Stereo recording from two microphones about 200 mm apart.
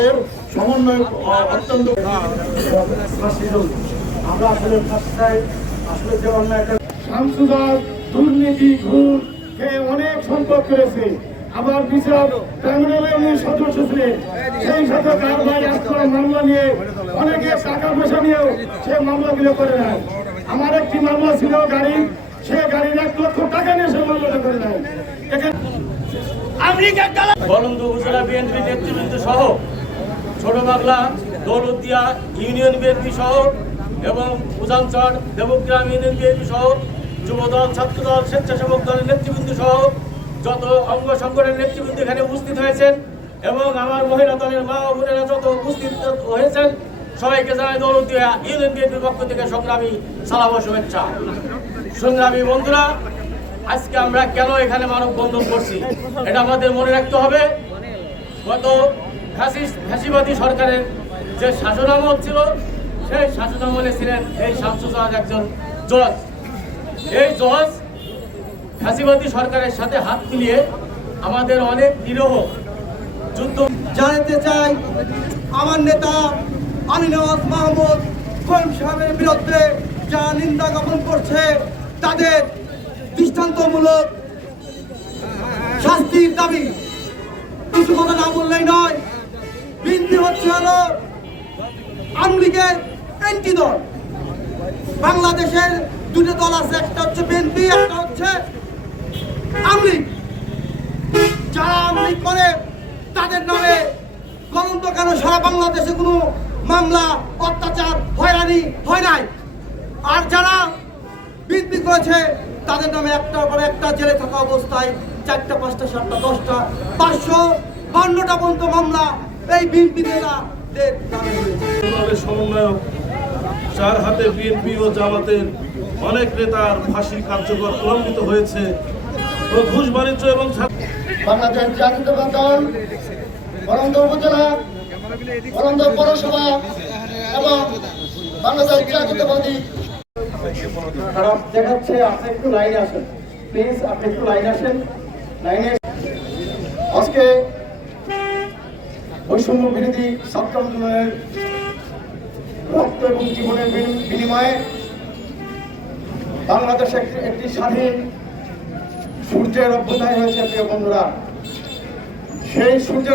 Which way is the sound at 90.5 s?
5° right (ahead or behind).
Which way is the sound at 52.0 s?
5° right (ahead or behind).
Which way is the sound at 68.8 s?
Centre (ahead or behind).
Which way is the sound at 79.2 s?
5° right (ahead or behind).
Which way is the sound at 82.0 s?
5° right (ahead or behind).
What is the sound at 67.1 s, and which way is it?
A man's voice, 5° right (ahead or behind).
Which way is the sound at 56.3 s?
Centre (ahead or behind).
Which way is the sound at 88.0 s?
5° right (ahead or behind).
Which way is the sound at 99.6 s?
5° right (ahead or behind).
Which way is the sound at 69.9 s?
Centre (ahead or behind).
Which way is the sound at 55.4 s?
40° right (ahead or behind).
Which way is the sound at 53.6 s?
5° right (ahead or behind).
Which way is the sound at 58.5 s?
Centre (ahead or behind).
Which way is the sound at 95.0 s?
Centre (ahead or behind).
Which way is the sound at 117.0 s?
Centre (ahead or behind).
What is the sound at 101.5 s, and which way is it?
A man's voice, 5° right (ahead or behind).